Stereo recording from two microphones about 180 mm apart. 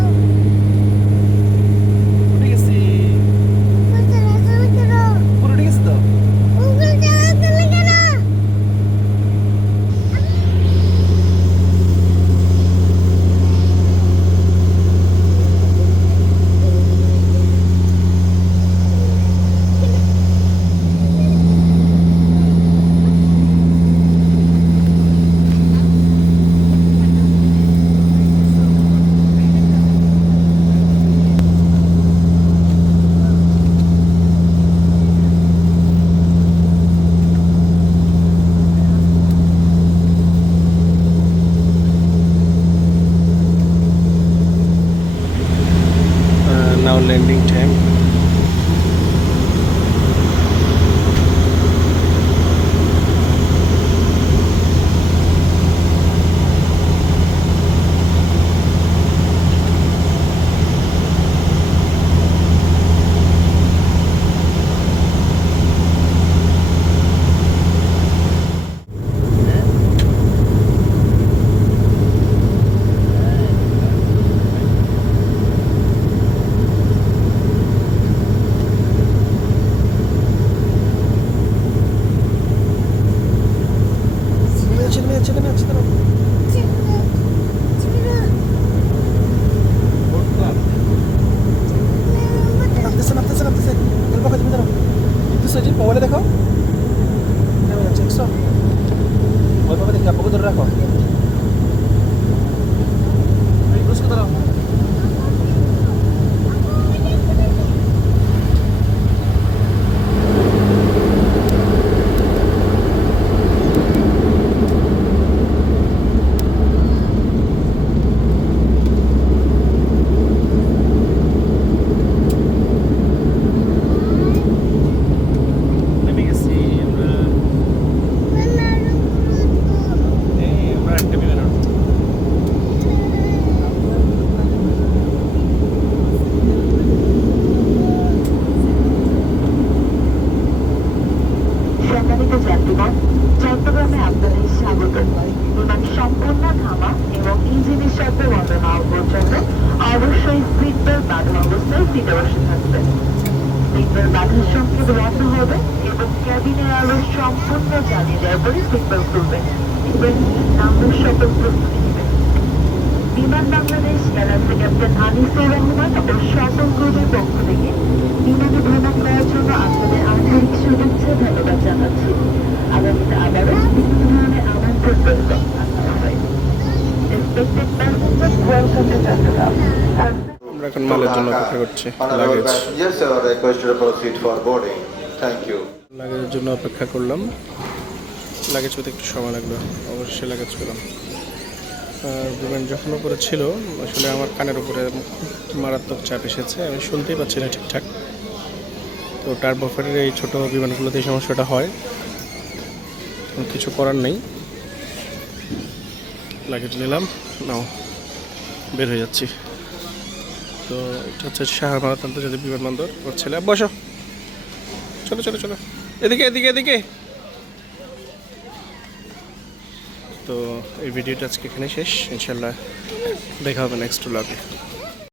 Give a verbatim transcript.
Landing time. Mobile देखो देखो रखो চট্টগ্রামে আপনাদের স্বাগত। বিমান সম্পূর্ণ থামা এবং ইঞ্জিনের শব্দ বন্ধ হওয়া পর্যন্ত অবশ্যই সিট বেল্ট বাঁধা অবস্থায় সিটে বসে থাকবেন। সিট বেল্ট বাঁধার সংকেত বন্ধ হবে এবং ক্যাবিনের আলো সম্পূর্ণ জ্বালিয়ে দেওয়ার পরে সিট বেল্ট খুলবেন। নাম্বার সকল প্রস্তুতি নেবেন। বিমান বাংলাদেশ এয়ারলাইন্সের ক্যাপ্টেন আনিসুর রহমান ও সকল ক্রুদের পক্ষ থেকে বিমানে ভ্রমণ করার জন্য আপনাদের আন্তরিক শুভেচ্ছা ধন্যবাদ জানাচ্ছি। আগামীতে আবারও বিভিন্ন ধরনের আমন্ত্রণ রইল। আমরা এখন মালের জন্য অপেক্ষা করছি। লাগেজের জন্য অপেক্ষা করলাম। লাগেজ পেতে একটু সময় লাগলো, অবশ্যই লাগেজ পেলাম। বিমান যখন উপরে ছিল আসলে আমার কানের উপরে মারাত্মক চাপ এসেছে, আমি শুনতেই পাচ্ছি না ঠিকঠাক। তো টার্বোফ্যানের এই ছোটো বিমানগুলোতে এই সমস্যাটা হয়, কিছু করার নেই। লাগেজ নিলাম, নাও বের হয়ে যাচ্ছি। তো এটা হচ্ছে শাহমারাত আন্তর্জাতিক বিমানবন্দর। ওর ছেলে বসো, চলো চলো চলো এদিকে এদিকে এদিকে। তো এই ভিডিওটা আজকে এখানে শেষ। ইনশাল্লাহ দেখা হবে নেক্সট ব্লগে।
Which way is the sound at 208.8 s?
10° left (ahead or behind).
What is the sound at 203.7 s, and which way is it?
Speech, 20° left (ahead or behind).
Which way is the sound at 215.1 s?
10° left (ahead or behind).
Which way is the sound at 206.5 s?
Centre (ahead or behind).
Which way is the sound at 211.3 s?
15° left (ahead or behind).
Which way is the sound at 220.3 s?
10° left (ahead or behind).